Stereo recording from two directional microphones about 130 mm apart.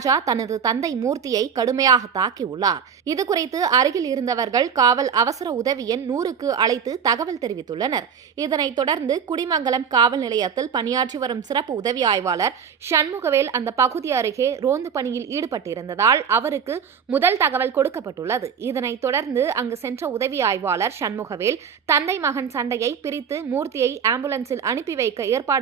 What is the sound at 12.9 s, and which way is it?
A woman's voice, 20° right (ahead or behind).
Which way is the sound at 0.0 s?
25° right (ahead or behind).